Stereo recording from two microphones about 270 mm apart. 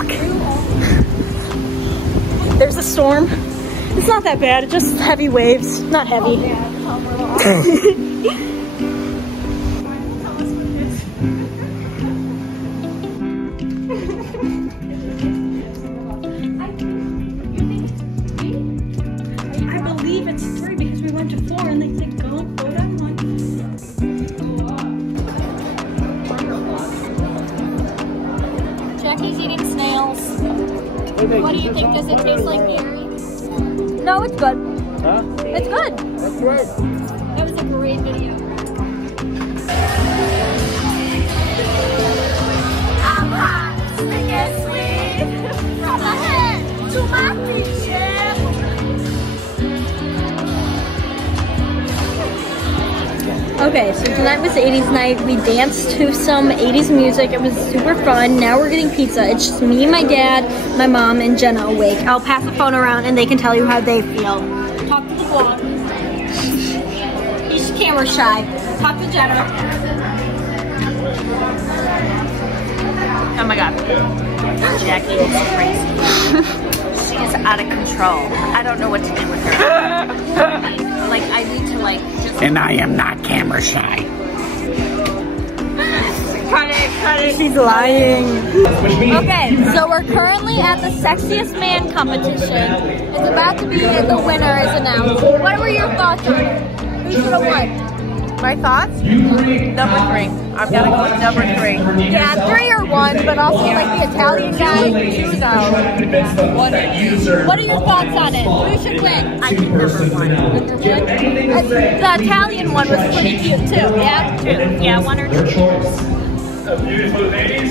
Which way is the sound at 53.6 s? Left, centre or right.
Centre.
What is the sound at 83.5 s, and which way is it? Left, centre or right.
Speech, centre.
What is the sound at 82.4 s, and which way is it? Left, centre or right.
Speech, centre.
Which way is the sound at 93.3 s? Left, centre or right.
Centre.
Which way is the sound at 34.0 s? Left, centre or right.
Centre.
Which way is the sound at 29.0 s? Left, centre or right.
Right.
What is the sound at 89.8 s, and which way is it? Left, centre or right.
Speech, centre.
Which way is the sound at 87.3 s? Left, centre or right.
Centre.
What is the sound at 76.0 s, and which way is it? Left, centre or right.
Speech, centre.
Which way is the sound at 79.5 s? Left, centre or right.
Centre.